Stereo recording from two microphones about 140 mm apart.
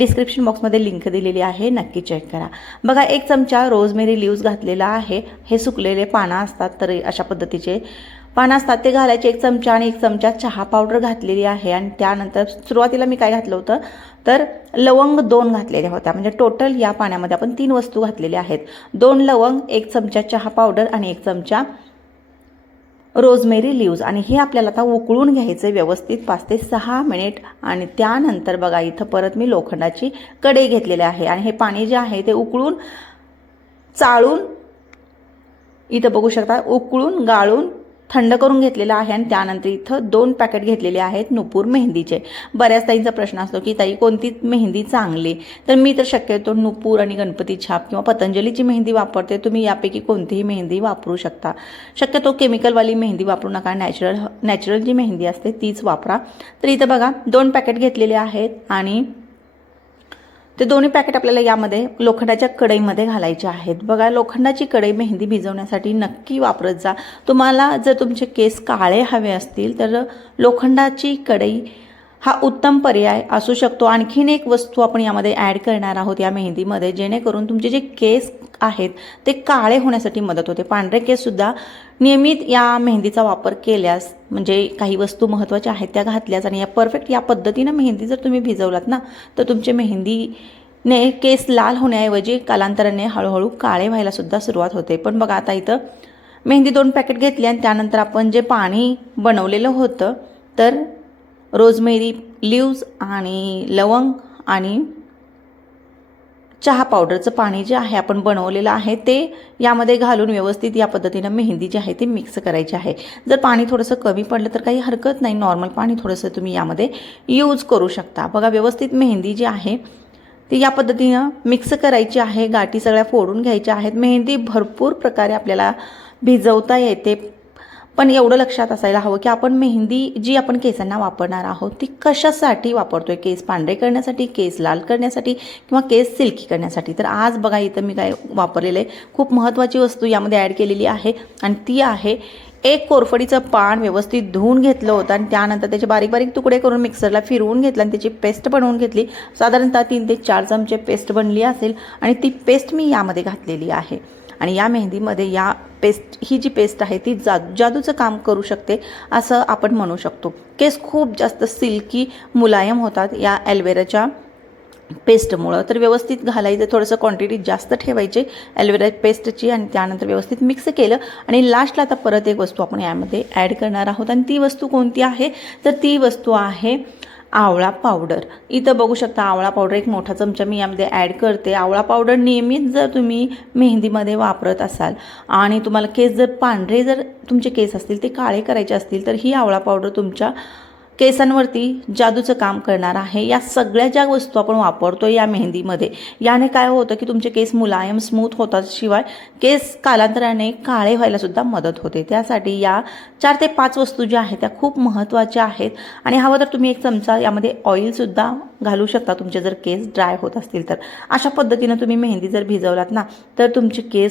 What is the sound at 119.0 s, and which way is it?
A woman's voice, 5° left (ahead or behind).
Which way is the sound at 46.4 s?
10° right (ahead or behind).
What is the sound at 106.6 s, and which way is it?
A woman's voice, 5° left (ahead or behind).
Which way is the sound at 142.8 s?
5° right (ahead or behind).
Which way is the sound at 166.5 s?
Centre (ahead or behind).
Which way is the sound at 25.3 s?
20° left (ahead or behind).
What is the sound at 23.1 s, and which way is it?
A woman's voice, 10° left (ahead or behind).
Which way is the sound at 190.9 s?
5° left (ahead or behind).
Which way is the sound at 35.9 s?
10° left (ahead or behind).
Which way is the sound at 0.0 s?
10° left (ahead or behind).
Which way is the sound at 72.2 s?
5° left (ahead or behind).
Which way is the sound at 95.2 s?
5° left (ahead or behind).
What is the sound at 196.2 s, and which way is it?
A woman's voice, 15° left (ahead or behind).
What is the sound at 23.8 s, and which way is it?
A woman's voice, 10° left (ahead or behind).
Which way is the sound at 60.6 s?
5° left (ahead or behind).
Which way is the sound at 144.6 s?
Centre (ahead or behind).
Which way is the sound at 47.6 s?
Centre (ahead or behind).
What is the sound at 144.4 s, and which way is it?
A woman's voice, 15° right (ahead or behind).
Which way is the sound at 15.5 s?
15° left (ahead or behind).